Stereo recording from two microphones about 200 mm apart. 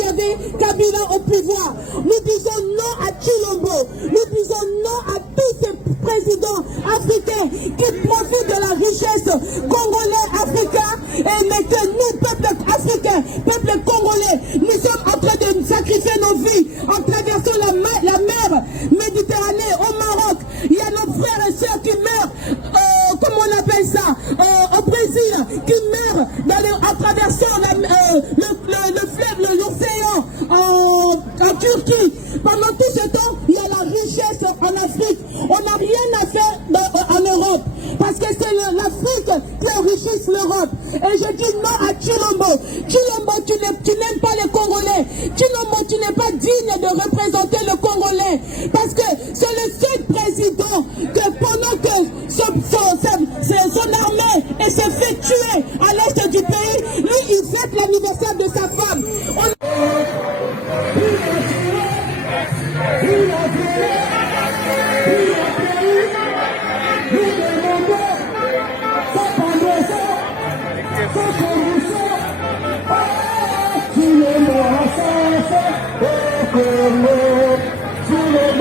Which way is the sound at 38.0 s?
25° right (ahead or behind).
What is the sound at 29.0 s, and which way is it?
Music, 65° right (ahead or behind).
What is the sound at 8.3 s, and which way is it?
Music, 25° right (ahead or behind).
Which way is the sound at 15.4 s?
40° right (ahead or behind).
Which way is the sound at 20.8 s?
55° right (ahead or behind).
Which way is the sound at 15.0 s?
55° right (ahead or behind).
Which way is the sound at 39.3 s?
20° right (ahead or behind).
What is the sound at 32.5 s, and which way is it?
Music, 55° right (ahead or behind).